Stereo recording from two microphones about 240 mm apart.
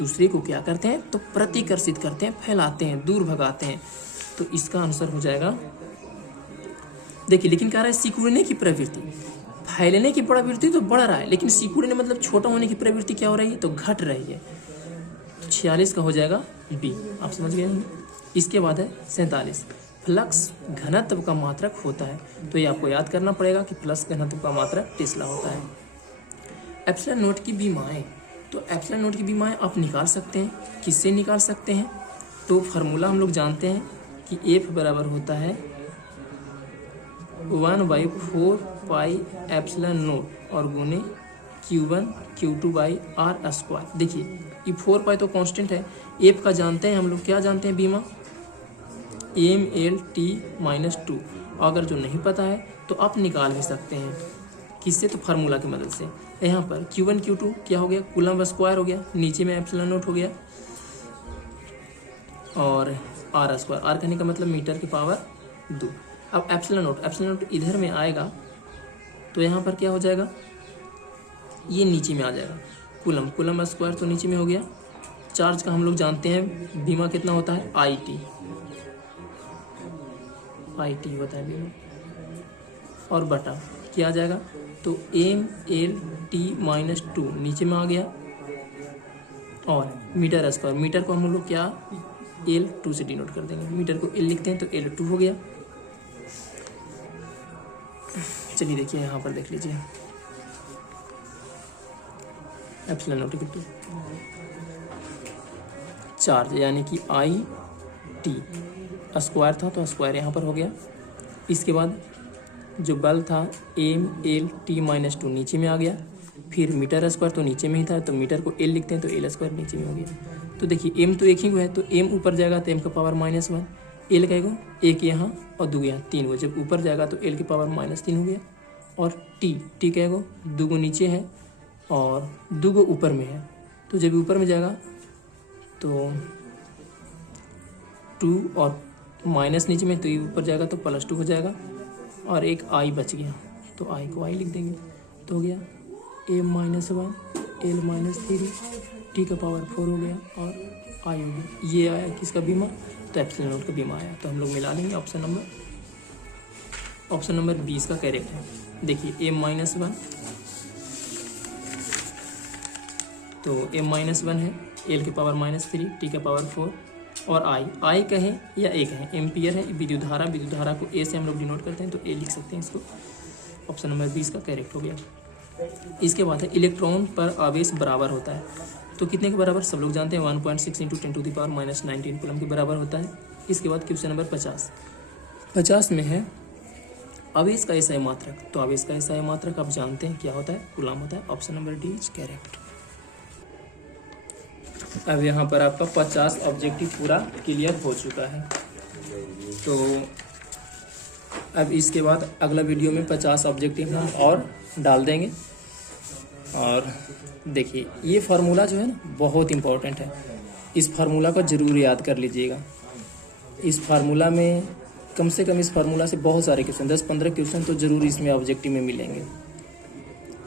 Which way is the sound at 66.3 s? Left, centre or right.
Left.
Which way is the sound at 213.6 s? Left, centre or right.
Left.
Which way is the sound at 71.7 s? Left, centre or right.
Left.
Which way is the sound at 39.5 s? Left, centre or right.
Left.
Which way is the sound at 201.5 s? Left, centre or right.
Left.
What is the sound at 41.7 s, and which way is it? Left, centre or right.
Speech, left.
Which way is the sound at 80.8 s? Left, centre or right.
Left.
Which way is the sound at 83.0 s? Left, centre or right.
Left.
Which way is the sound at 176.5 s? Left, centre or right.
Left.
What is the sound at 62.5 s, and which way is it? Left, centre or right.
Speech, left.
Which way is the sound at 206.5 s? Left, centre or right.
Left.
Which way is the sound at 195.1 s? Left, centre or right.
Left.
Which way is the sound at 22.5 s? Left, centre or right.
Left.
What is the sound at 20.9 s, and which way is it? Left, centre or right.
A woman's voice, left.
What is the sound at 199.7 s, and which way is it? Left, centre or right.
Speech, left.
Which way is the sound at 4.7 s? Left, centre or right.
Left.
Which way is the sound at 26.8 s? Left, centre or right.
Left.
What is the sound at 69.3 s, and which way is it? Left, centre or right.
Speech, left.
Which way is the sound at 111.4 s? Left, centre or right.
Left.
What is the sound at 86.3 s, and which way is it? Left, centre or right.
Speech, left.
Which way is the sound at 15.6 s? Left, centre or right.
Left.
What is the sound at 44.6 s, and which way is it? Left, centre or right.
Speech, left.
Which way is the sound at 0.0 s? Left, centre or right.
Left.